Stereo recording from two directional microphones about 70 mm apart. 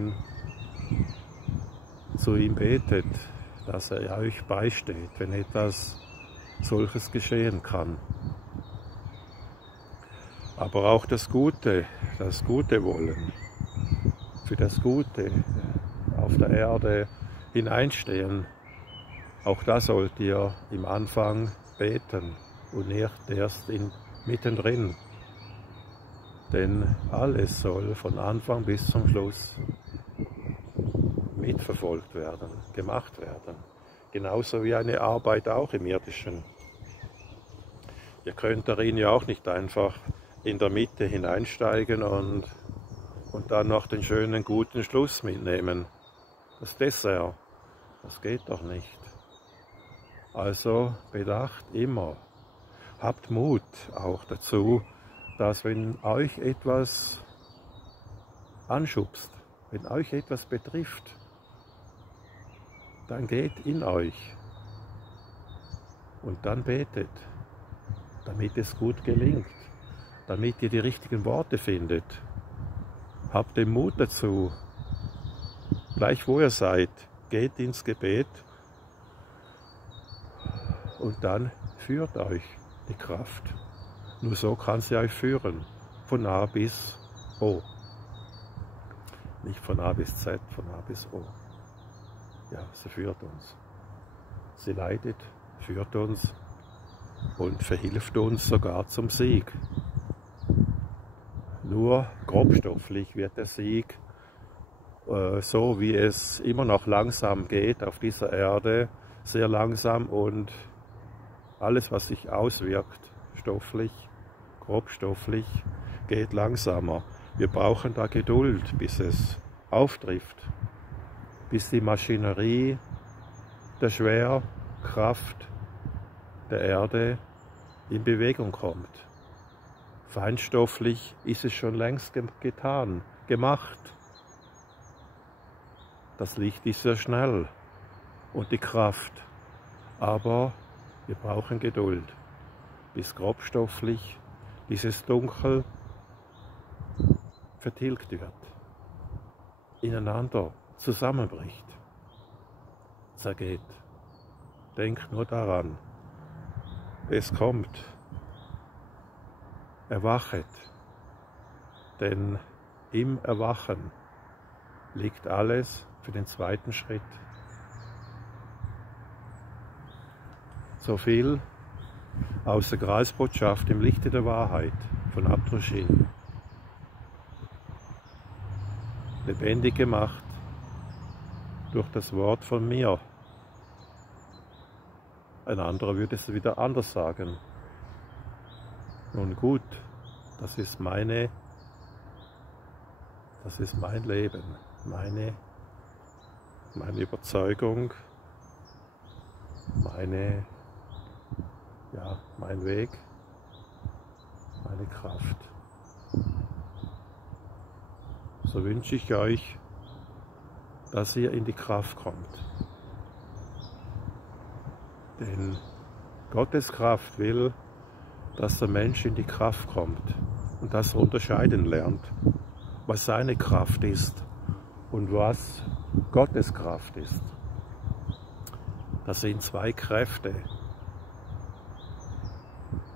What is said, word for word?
zu ihm betet, dass er euch beisteht, wenn etwas solches geschehen kann. Aber auch das Gute, das Gute wollen, für das Gute auf der Erde hineinstehen, auch da sollt ihr im Anfang beten und nicht erst in, mittendrin. Denn alles soll von Anfang bis zum Schluss mitverfolgt werden, gemacht werden. Genauso wie eine Arbeit auch im Irdischen. Ihr könnt darin ja auch nicht einfach in der Mitte hineinsteigen und, und dann noch den schönen, guten Schluss mitnehmen. Das Dessert, das geht doch nicht. Also bedacht immer, habt Mut auch dazu, dass wenn euch etwas anschubst, wenn euch etwas betrifft, dann geht in euch und dann betet, damit es gut gelingt, damit ihr die richtigen Worte findet. Habt den Mut dazu, gleich wo ihr seid, geht ins Gebet und dann führt euch die Kraft. Nur so kann sie euch führen, von A bis O. Nicht von A bis Z, von A bis O. Ja, sie führt uns. Sie leitet, führt uns und verhilft uns sogar zum Sieg. Nur grobstofflich wird der Sieg, äh, so wie es immer noch langsam geht auf dieser Erde, sehr langsam, und alles, was sich auswirkt, stofflich, grobstofflich, geht langsamer. Wir brauchen da Geduld, bis es auftrifft, bis die Maschinerie der Schwerkraft der Erde in Bewegung kommt. Feinstofflich ist es schon längst getan, gemacht. Das Licht ist sehr schnell und die Kraft, aber wir brauchen Geduld, bis grobstofflich dieses Dunkel vertilgt wird, ineinander zusammenbricht, zergeht. Denkt nur daran, es kommt, erwachet, denn im Erwachen liegt alles für den zweiten Schritt. So viel aus der Gralsbotschaft im Lichte der Wahrheit von Abdruschin. Lebendig gemacht durch das Wort von mir. Ein anderer würde es wieder anders sagen. Nun gut, das ist meine, das ist mein Leben, meine, meine Überzeugung, meine, ja, mein Weg, meine Kraft. So wünsche ich euch, dass ihr in die Kraft kommt. Denn Gottes Kraft will, dass der Mensch in die Kraft kommt und dass er unterscheiden lernt, was seine Kraft ist und was Gottes Kraft ist. Das sind zwei Kräfte.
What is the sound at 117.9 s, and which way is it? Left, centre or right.
Speech, left.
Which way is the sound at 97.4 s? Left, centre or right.
Centre.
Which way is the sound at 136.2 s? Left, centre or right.
Left.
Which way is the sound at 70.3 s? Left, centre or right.
Left.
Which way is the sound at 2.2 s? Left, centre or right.
Left.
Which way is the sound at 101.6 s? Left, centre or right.
Left.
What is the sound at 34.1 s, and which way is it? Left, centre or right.
Speech, left.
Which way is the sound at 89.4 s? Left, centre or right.
Left.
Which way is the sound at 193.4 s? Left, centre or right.
Left.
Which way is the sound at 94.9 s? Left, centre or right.
Left.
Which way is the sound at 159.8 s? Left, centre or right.
Left.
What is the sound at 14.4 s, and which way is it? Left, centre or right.
Speech, left.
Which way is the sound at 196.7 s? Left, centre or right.
Centre.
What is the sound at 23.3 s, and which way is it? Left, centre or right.
Speech, left.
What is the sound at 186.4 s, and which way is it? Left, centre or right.
Speech, left.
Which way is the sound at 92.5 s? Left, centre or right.
Left.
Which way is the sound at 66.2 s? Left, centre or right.
Left.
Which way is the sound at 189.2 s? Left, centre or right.
Left.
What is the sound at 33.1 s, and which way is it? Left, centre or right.
Speech, centre.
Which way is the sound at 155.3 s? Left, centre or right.
Centre.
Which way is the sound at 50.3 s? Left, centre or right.
Left.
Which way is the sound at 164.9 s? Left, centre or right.
Left.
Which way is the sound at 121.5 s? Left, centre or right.
Left.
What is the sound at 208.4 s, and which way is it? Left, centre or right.
Speech, left.